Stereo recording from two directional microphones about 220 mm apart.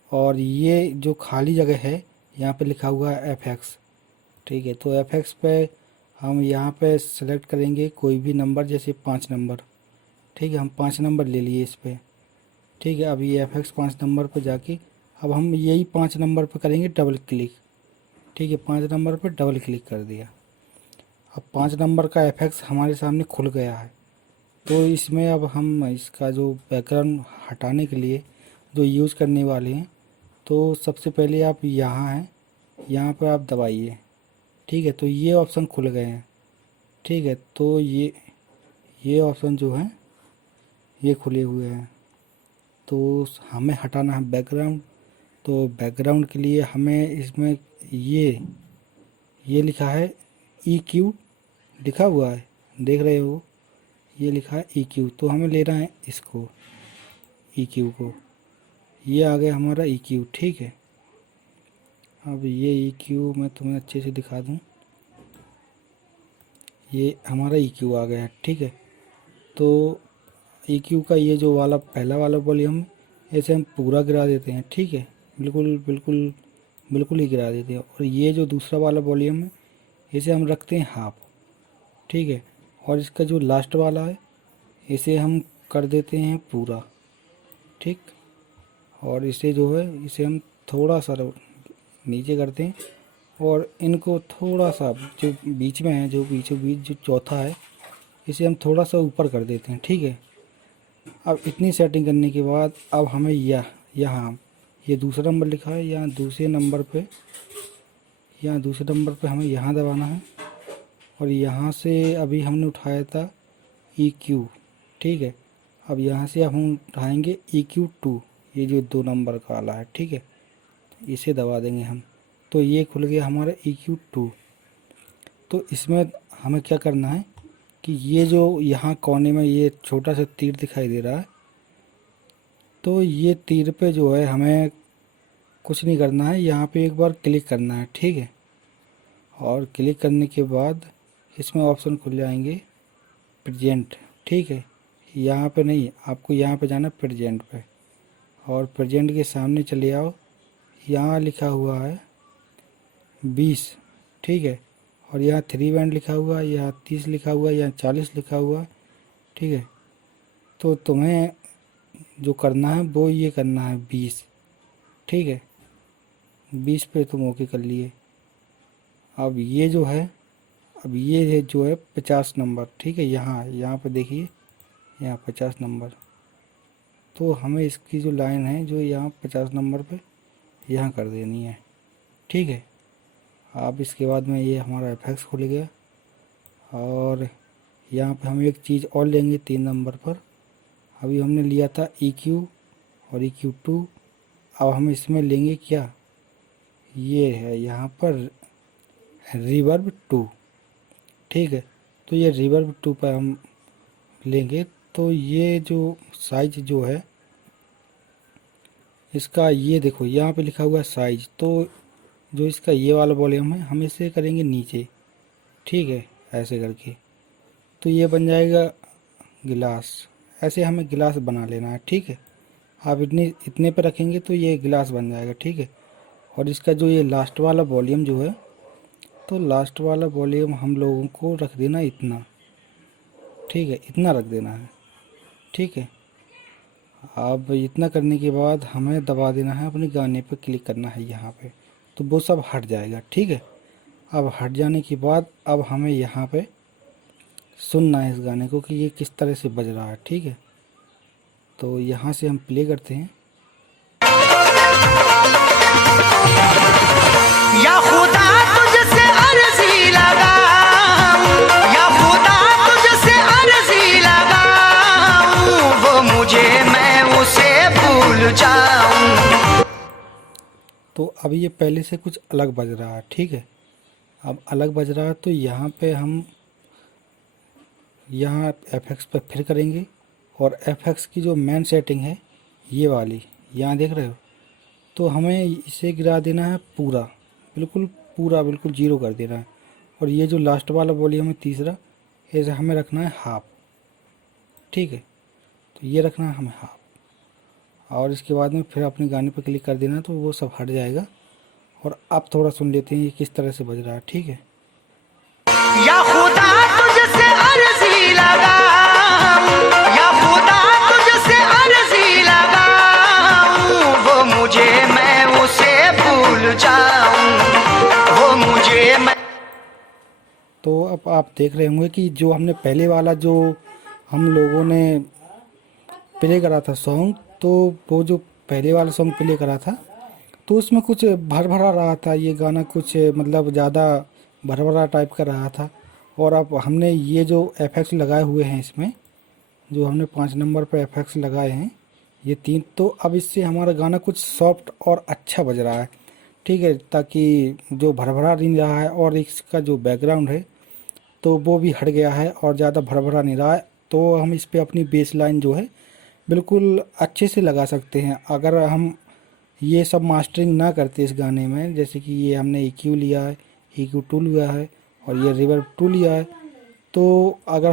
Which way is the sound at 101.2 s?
45° right (ahead or behind).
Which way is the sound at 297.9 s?
40° right (ahead or behind).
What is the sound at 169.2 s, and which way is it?
Speech, 40° right (ahead or behind).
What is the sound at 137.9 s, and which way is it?
Speech, 45° right (ahead or behind).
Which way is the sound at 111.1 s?
45° right (ahead or behind).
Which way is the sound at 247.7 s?
45° right (ahead or behind).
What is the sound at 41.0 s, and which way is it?
Speech, 45° right (ahead or behind).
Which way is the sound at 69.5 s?
40° right (ahead or behind).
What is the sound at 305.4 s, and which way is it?
Music, centre (ahead or behind).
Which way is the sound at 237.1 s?
45° right (ahead or behind).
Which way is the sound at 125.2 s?
45° right (ahead or behind).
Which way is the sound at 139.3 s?
40° right (ahead or behind).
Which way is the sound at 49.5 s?
45° right (ahead or behind).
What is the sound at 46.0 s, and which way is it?
Speech, 45° right (ahead or behind).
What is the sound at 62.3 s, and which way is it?
Speech, 45° right (ahead or behind).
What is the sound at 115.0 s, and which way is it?
Speech, 45° right (ahead or behind).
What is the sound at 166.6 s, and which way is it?
Speech, 45° right (ahead or behind).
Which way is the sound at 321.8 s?
45° right (ahead or behind).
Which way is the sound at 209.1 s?
45° right (ahead or behind).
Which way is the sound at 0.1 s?
40° right (ahead or behind).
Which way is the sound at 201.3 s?
45° right (ahead or behind).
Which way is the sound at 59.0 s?
45° right (ahead or behind).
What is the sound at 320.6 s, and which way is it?
Speech, 40° right (ahead or behind).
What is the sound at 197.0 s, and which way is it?
Speech, 40° right (ahead or behind).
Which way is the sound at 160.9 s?
45° right (ahead or behind).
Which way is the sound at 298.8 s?
45° right (ahead or behind).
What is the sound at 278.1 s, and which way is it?
Speech, 40° right (ahead or behind).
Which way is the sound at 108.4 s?
45° right (ahead or behind).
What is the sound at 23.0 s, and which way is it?
Speech, 40° right (ahead or behind).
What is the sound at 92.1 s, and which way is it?
Speech, 45° right (ahead or behind).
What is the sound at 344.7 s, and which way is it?
Speech, 40° right (ahead or behind).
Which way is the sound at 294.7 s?
45° right (ahead or behind).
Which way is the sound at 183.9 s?
40° right (ahead or behind).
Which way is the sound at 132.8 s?
45° right (ahead or behind).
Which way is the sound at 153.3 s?
45° right (ahead or behind).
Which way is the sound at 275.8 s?
40° right (ahead or behind).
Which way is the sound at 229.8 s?
45° right (ahead or behind).